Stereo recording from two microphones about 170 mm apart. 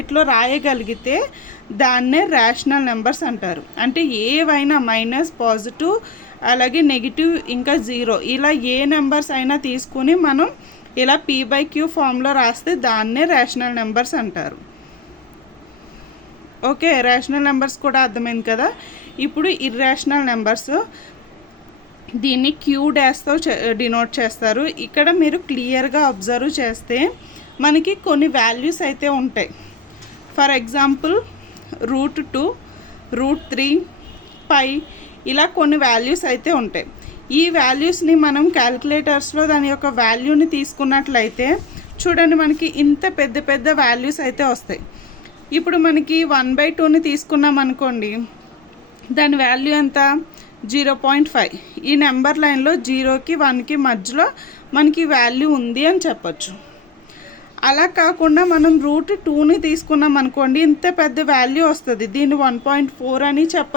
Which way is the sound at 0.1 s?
45° left (ahead or behind).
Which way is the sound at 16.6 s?
60° left (ahead or behind).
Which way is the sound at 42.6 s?
55° left (ahead or behind).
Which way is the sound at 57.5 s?
55° left (ahead or behind).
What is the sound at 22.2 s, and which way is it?
Speech, 55° left (ahead or behind).